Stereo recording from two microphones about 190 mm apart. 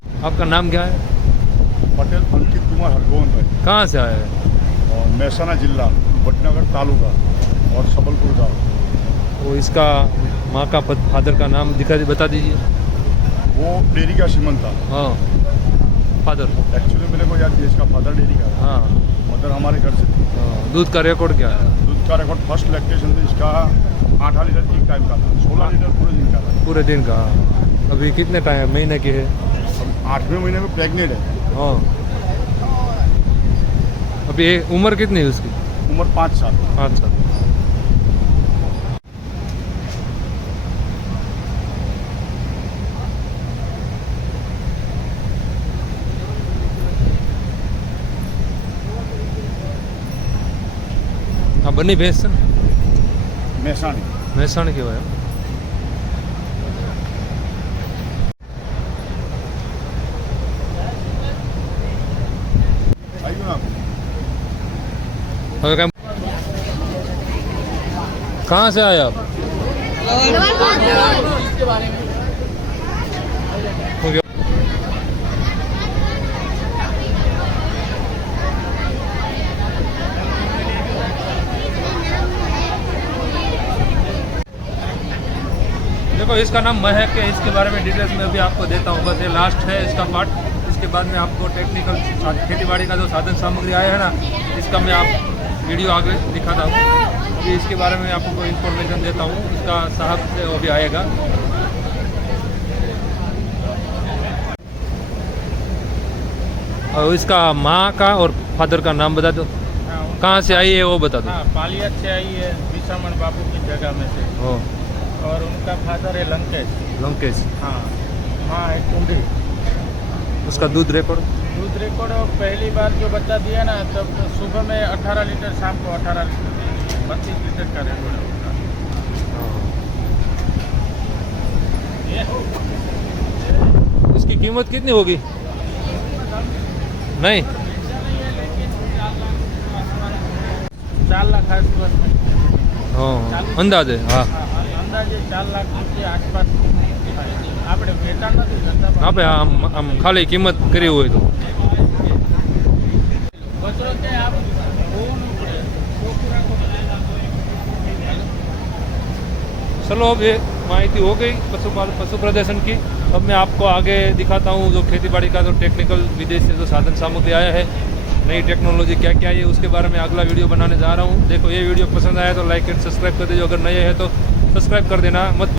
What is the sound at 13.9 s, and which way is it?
Speech, centre (ahead or behind).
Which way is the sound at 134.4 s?
15° right (ahead or behind).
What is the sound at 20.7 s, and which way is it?
Speech, 5° left (ahead or behind).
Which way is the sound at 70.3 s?
15° left (ahead or behind).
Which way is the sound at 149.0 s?
10° left (ahead or behind).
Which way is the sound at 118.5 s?
15° right (ahead or behind).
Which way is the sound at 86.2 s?
5° left (ahead or behind).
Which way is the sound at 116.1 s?
15° right (ahead or behind).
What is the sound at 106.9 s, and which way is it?
Speech, 10° left (ahead or behind).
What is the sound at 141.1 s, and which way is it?
Speech, 15° right (ahead or behind).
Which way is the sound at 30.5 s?
20° left (ahead or behind).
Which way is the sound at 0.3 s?
5° left (ahead or behind).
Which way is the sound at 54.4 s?
Centre (ahead or behind).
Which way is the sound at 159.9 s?
Centre (ahead or behind).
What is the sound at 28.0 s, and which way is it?
Speech, 20° left (ahead or behind).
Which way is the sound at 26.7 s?
15° left (ahead or behind).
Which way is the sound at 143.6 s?
Centre (ahead or behind).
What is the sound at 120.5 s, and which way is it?
Speech, 15° left (ahead or behind).